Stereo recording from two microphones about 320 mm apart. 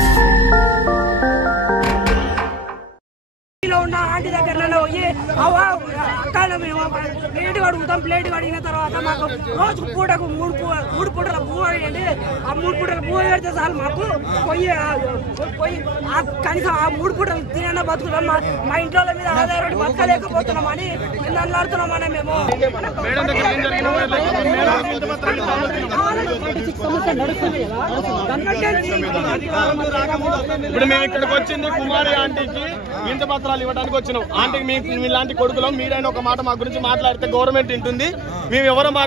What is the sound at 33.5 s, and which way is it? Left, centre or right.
Speech, centre.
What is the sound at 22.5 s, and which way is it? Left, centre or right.
Speech, centre.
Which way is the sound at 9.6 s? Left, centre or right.
Centre.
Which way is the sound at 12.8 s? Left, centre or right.
Centre.